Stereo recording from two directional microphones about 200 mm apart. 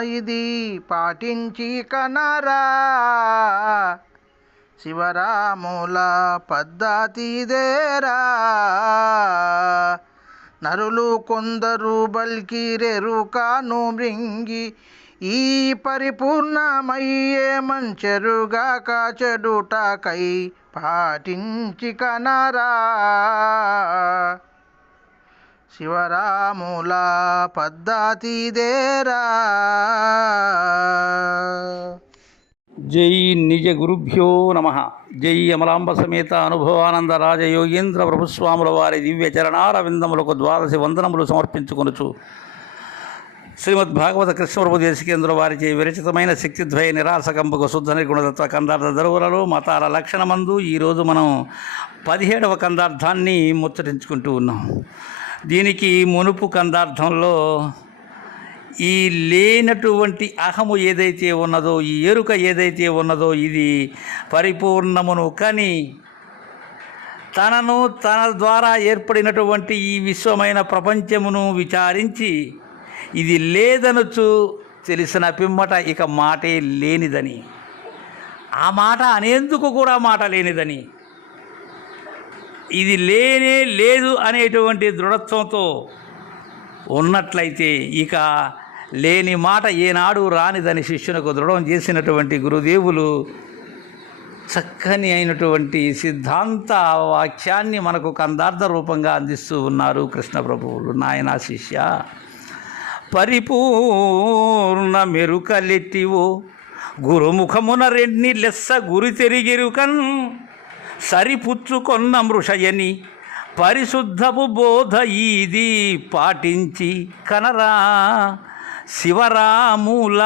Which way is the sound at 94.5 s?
35° left (ahead or behind).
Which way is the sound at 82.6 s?
45° left (ahead or behind).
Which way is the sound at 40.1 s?
45° left (ahead or behind).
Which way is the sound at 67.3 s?
45° left (ahead or behind).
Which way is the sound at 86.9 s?
45° left (ahead or behind).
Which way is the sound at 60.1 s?
45° left (ahead or behind).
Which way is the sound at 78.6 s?
55° left (ahead or behind).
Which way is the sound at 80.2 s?
45° left (ahead or behind).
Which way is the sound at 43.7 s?
40° left (ahead or behind).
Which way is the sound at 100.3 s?
40° left (ahead or behind).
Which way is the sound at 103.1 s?
45° left (ahead or behind).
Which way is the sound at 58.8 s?
50° left (ahead or behind).